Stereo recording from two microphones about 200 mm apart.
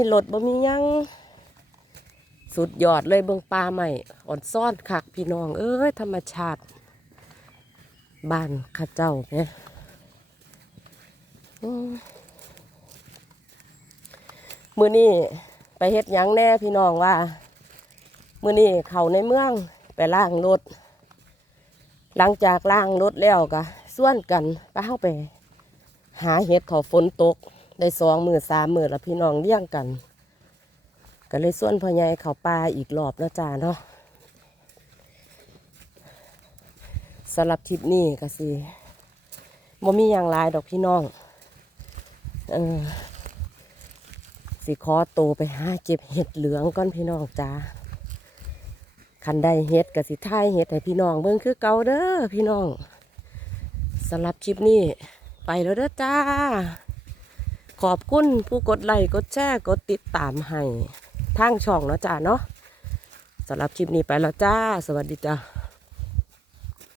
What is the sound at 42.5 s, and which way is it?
Speech, 15° left (ahead or behind).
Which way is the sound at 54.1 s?
5° left (ahead or behind).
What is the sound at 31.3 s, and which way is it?
Speech, 15° left (ahead or behind).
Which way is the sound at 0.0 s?
15° left (ahead or behind).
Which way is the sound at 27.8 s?
15° left (ahead or behind).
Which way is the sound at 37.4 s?
10° left (ahead or behind).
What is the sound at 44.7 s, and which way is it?
Speech, 10° left (ahead or behind).